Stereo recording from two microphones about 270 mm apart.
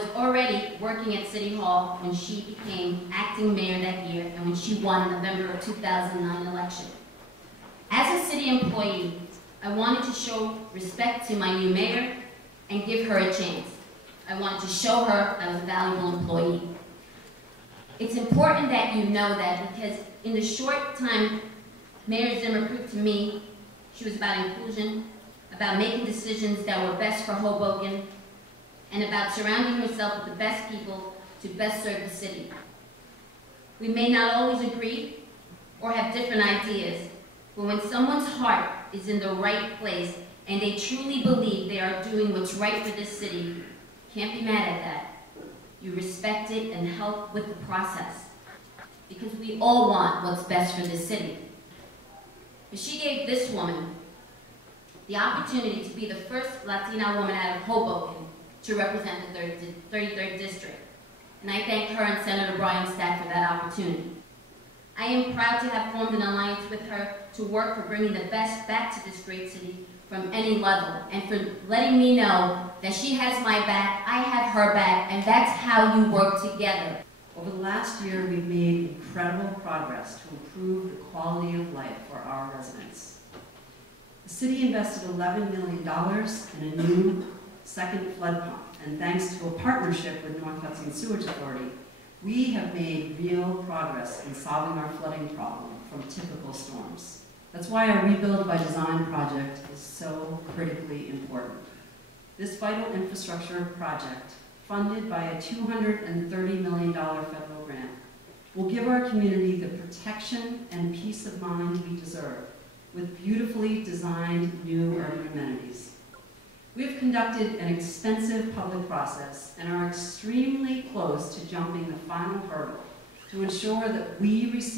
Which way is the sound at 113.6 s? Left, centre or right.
Centre.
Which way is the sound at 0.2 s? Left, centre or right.
Centre.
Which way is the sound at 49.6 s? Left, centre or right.
Centre.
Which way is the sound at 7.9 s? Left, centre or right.
Centre.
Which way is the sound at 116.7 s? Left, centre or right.
Centre.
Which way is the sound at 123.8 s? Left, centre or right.
Centre.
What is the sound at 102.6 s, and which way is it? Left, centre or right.
A man's voice, centre.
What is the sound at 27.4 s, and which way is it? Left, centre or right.
Speech, centre.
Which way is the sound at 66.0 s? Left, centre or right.
Centre.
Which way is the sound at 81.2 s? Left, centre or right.
Centre.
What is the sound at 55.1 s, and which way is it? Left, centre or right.
A woman's voice, centre.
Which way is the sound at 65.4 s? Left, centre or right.
Centre.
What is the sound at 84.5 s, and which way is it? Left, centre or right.
A man's voice, centre.